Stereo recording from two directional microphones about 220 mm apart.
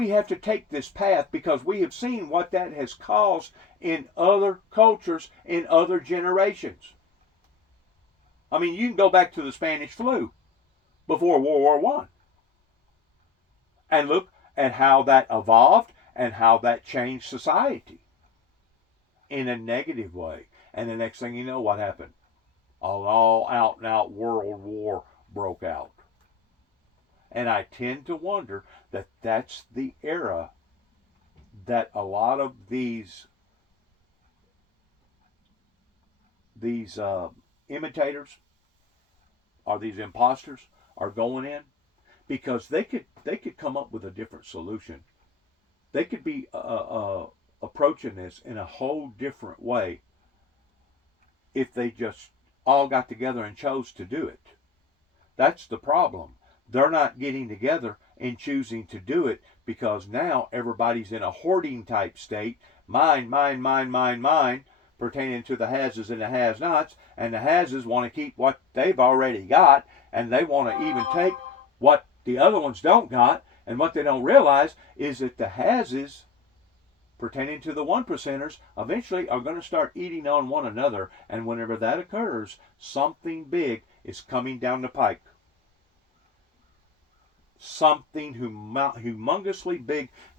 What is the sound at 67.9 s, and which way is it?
Speech, 30° right (ahead or behind).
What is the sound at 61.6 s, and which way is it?
Speech, 30° right (ahead or behind).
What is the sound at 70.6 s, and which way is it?
Speech, 45° right (ahead or behind).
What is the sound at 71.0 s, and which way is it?
Speech, 30° right (ahead or behind).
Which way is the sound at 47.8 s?
30° right (ahead or behind).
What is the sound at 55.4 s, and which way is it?
Speech, 25° right (ahead or behind).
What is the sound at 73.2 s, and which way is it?
Speech, 25° right (ahead or behind).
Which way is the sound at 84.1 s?
30° right (ahead or behind).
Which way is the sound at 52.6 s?
25° right (ahead or behind).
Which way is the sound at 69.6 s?
30° right (ahead or behind).